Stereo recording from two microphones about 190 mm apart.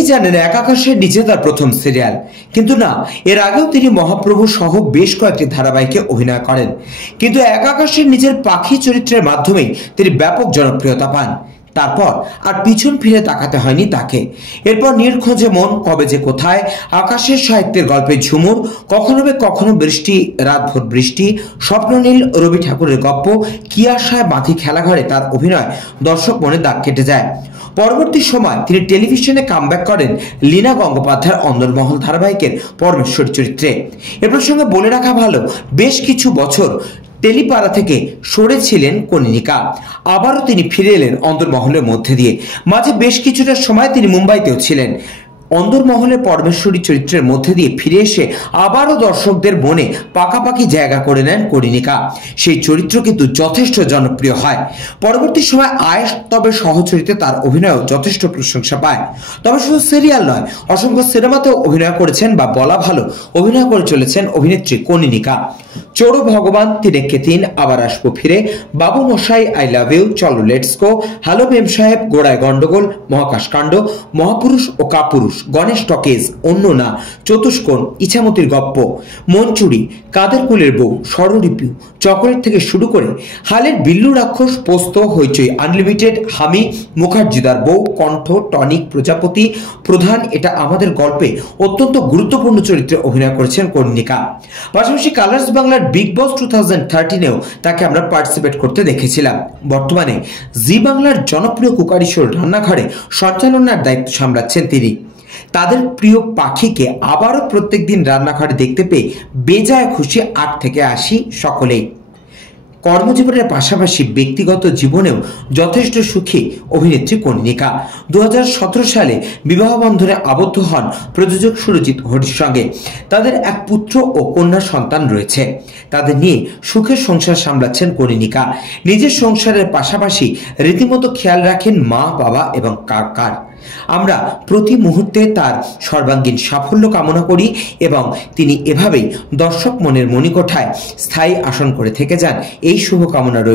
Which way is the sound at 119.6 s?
55° left (ahead or behind).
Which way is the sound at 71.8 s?
50° left (ahead or behind).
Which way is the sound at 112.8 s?
55° left (ahead or behind).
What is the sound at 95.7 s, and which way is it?
Speech, 50° left (ahead or behind).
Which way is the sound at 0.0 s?
50° left (ahead or behind).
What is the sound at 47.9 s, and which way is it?
Speech, 50° left (ahead or behind).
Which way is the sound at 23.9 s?
50° left (ahead or behind).